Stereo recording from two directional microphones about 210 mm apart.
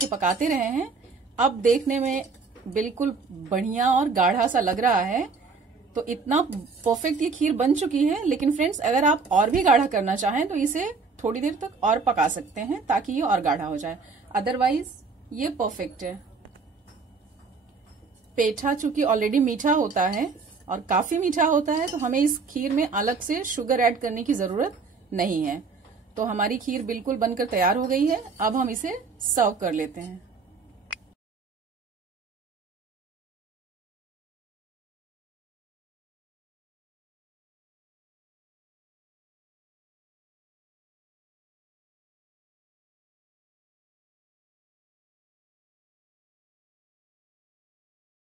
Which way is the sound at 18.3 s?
40° right (ahead or behind).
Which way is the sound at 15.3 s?
40° right (ahead or behind).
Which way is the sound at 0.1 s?
35° right (ahead or behind).